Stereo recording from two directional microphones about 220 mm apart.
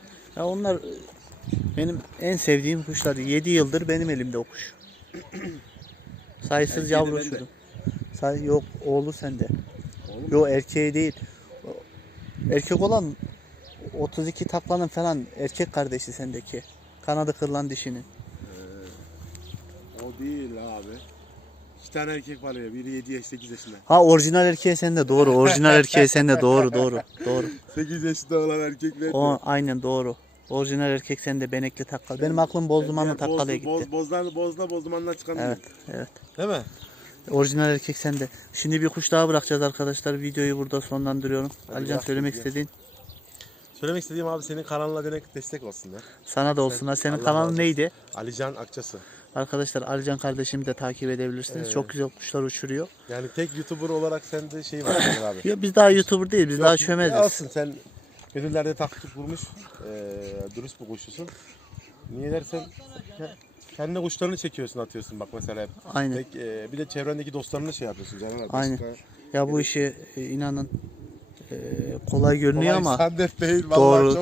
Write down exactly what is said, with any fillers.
Ya onlar benim en sevdiğim kuşlar. yedi yıldır benim elimde o kuş. Sayısız yavru uçurdum. Say yok oğlu sende. Oğlum yok erkeği değil. Erkek olan otuz iki taklanın falan erkek kardeşi sendeki. Kanadı kırılan dişinin. Ee, o değil abi. İki tane erkek var ya. Biri yedi yaş sekiz yaşında. Ha orijinal erkeği sende doğru. Orijinal erkeği sende doğru doğru. Doğru. sekiz yaşında olan erkekler. O aynen doğru. Orijinal erkek sende benekli takkal. Benim aklım Bozdumanlı takkalıya gitti. Boz, bozdan, bozda Bozduman'dan çıkan. Evet, evet. Değil mi? Orijinal erkek sende. Şimdi bir kuş daha bırakacağız arkadaşlar. Videoyu burada sonlandırıyorum. Alican söylemek istediğin? Söylemek istediğim abi senin kanalına denek destek olsun ya. Sana da olsun. Sen, senin Allah kanalın neydi? Alican Akçası. Arkadaşlar Alican kardeşimi de takip edebilirsiniz. Evet. Çok güzel kuşlar uçuruyor. Yani tek YouTuber olarak sende şey var abi. Ya biz daha YouTuber değil, biz Yok, daha çömeziz. Olsun sen gönüllerde taktik vurmuş, ee, dürüst bir kuşçusun. Niye dersen kendi kuşlarını çekiyorsun, atıyorsun bak mesela. Aynen. Tek, e, bir de çevrendeki dostlarını şey yapıyorsun canım. Aynen. Başka, ya bu işi e, inanın e, kolay görünüyor kolay ama değil, doğru.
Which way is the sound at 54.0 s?
5° right (ahead or behind).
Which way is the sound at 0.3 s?
10° left (ahead or behind).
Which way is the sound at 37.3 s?
20° left (ahead or behind).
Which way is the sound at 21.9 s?
50° left (ahead or behind).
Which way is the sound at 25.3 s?
Centre (ahead or behind).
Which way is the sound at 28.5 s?
50° left (ahead or behind).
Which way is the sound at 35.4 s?
10° left (ahead or behind).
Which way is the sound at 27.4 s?
5° left (ahead or behind).